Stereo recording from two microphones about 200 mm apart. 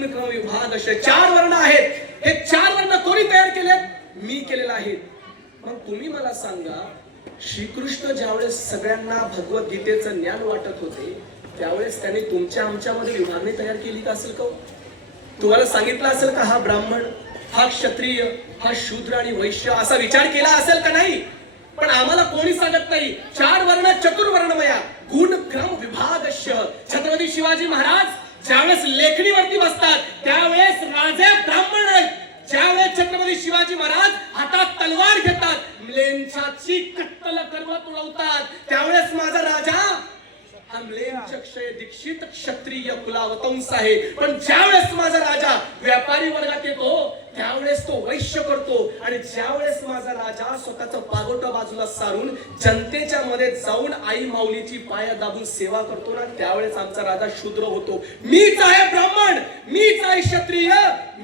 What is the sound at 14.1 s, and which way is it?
A woman's voice, 70° right (ahead or behind).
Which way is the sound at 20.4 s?
70° right (ahead or behind).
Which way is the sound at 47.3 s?
60° right (ahead or behind).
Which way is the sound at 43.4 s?
60° right (ahead or behind).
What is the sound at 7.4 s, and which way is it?
A woman's voice, 70° right (ahead or behind).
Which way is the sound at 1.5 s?
70° right (ahead or behind).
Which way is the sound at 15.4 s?
70° right (ahead or behind).